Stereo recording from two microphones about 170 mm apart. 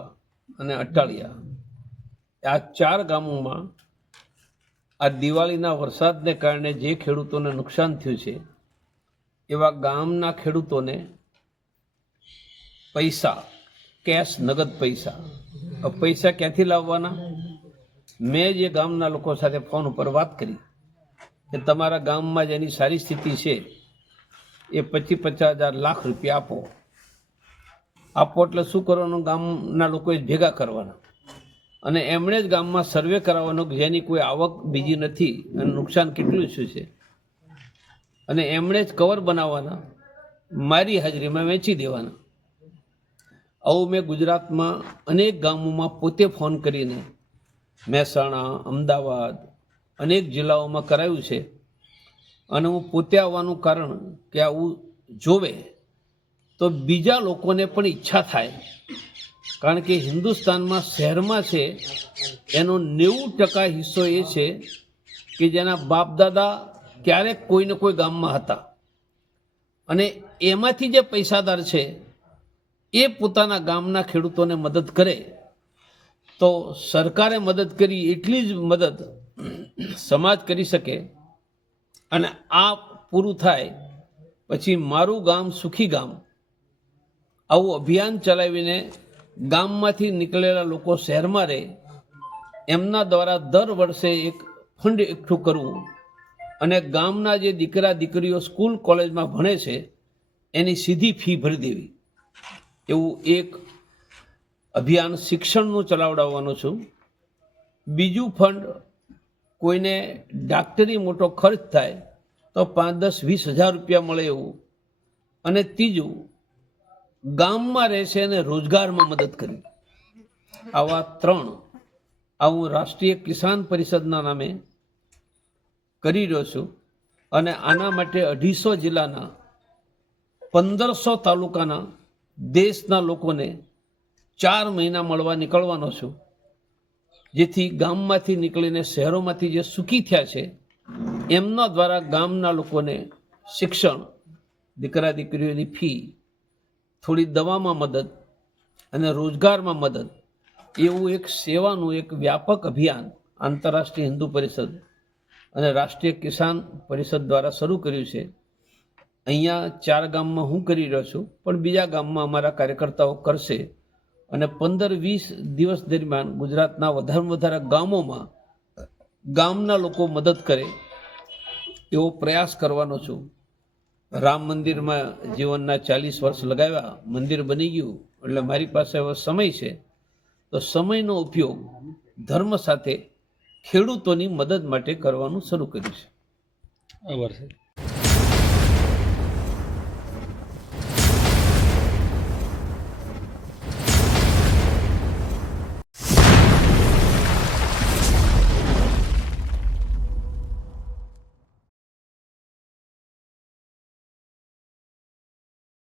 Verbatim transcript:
અને અટાળિયા આ ચાર ગામોમાં આ દિવાળીના વરસાદને કારણે જે ખેડૂતોને નુકસાન થયું છે એવા ગામના ખેડૂતોને પૈસા કેશ નગદ પૈસા પૈસા ક્યાંથી લાવવાના? મેં જે ગામના લોકો સાથે ફોન ઉપર વાત કરી કે તમારા ગામમાં જેની સારી સ્થિતિ છે એ પચીસ પચાસ હજાર લાખ રૂપિયા આપો આપો એટલે શું કરવાનું? ગામના લોકોએ ભેગા કરવાના અને એમણે જ ગામમાં સર્વે કરાવવાનો કે જેની કોઈ આવક બીજી નથી અને નુકસાન કેટલું શું છે અને એમણે જ કવર બનાવવાના, મારી હાજરીમાં વેચી દેવાના. આવું મેં ગુજરાતમાં અનેક ગામોમાં પોતે ફોન કરીને મહેસાણા, અમદાવાદ, અનેક જિલ્લાઓમાં કરાયું છે અને હું પોતે આવવાનું કારણ કે આવું જોવે તો બીજા લોકોને પણ ઈચ્છા થાય. કારણ કે હિન્દુસ્તાનમાં શહેરમાં છે એનો નેવું ટકા હિસ્સો એ છે કે જેના બાપ દાદા ક્યારેક કોઈને કોઈ ગામમાં હતા અને એમાંથી જે પૈસાદાર છે એ પોતાના ગામના ખેડૂતોને મદદ કરે. તો સરકારે મદદ કરી એટલી જ મદદ સમાજ કરી શકે અને આ પૂરું થાય પછી મારું ગામ સુખી ગામ આવું અભિયાન ચલાવીને ગામમાંથી નીકળેલા લોકો શહેરમાં રહે એમના દ્વારા દર વર્ષે એક ફંડ એકઠું કરવું અને ગામના જે દીકરા દીકરીઓ સ્કૂલ કોલેજમાં ભણે છે એની સીધી ફી ભરી દેવી એવું એક અભિયાન શિક્ષણનું ચલાવડાવવાનું છું. બીજું ફંડ કોઈને ડાક્ટરી મોટો ખર્ચ થાય તો પાંચ દસ વીસ હજાર રૂપિયા મળે એવું. અને ત્રીજું ગામમાં રહેશે અને રોજગારમાં મદદ કરવી. આવા ત્રણ આવું રાષ્ટ્રીય કિસાન પરિષદના નામે કરી રહ્યો છું અને આના માટે અઢીસો જિલ્લાના પંદરસો તાલુકાના દેશના લોકોને ચાર મહિના મળવા નીકળવાનો છું જેથી ગામમાંથી નીકળીને શહેરોમાંથી જે સુખી થયા છે એમના દ્વારા ગામના લોકોને શિક્ષણ, દીકરા દીકરીઓની ફી, થોડી દવામાં મદદ અને રોજગારમાં મદદ એવું એક સેવાનું એક વ્યાપક અભિયાન આંતરરાષ્ટ્રીય હિન્દુ પરિષદ અને રાષ્ટ્રીય કિસાન પરિષદ દ્વારા શરૂ કર્યું છે. અહીંયા ચાર ગામમાં હું કરી રહ્યો છું પણ બીજા ગામમાં અમારા કાર્યકર્તાઓ કરશે અને પંદર વીસ દિવસ દરમિયાન ગુજરાતના વધારેમાં વધારે ગામોમાં ગામના લોકો મદદ કરે એવો પ્રયાસ કરવાનો છું. રામ મંદિરમાં જીવનના ચાલીસ વર્ષ લગાવ્યા, મંદિર બની ગયું એટલે મારી પાસે હવે સમય છે તો સમયનો ઉપયોગ ધર્મ સાથે ખેડૂતોની મદદ માટે કરવાનું શરૂ કર્યું છે. આભાર સાહેબ.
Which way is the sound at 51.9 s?
Centre (ahead or behind).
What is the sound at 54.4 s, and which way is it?
A man's voice, 5° right (ahead or behind).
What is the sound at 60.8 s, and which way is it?
Speech, 10° right (ahead or behind).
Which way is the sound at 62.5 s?
30° right (ahead or behind).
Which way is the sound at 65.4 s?
5° right (ahead or behind).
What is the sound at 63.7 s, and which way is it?
Speech, 5° right (ahead or behind).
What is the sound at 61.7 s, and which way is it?
Speech, 70° right (ahead or behind).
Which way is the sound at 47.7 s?
Centre (ahead or behind).